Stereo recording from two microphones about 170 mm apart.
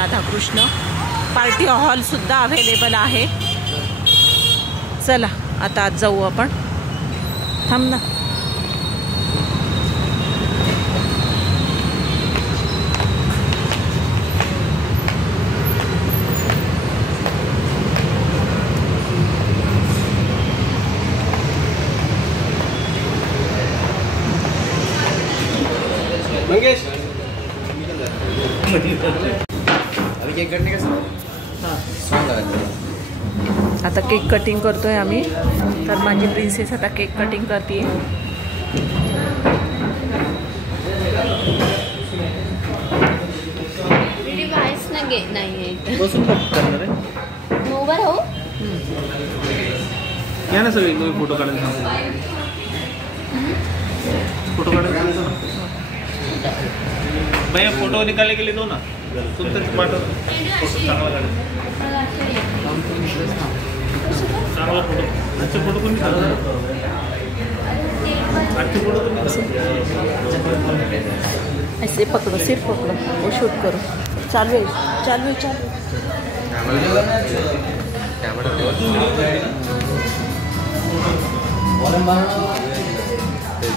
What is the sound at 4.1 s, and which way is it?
Vehicle, 10° right (ahead or behind).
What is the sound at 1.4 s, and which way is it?
A woman's voice, 25° right (ahead or behind).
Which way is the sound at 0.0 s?
30° right (ahead or behind).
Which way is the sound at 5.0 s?
10° right (ahead or behind).